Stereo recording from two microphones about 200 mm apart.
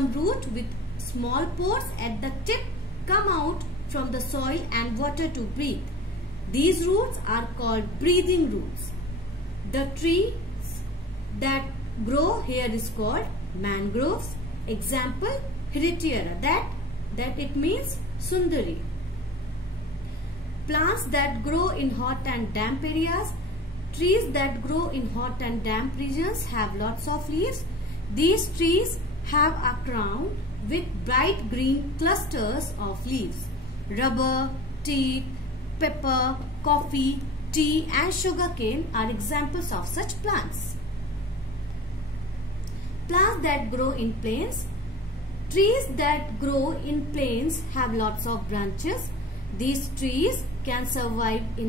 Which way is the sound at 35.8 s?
45° left (ahead or behind).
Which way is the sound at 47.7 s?
40° left (ahead or behind).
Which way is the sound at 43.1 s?
40° left (ahead or behind).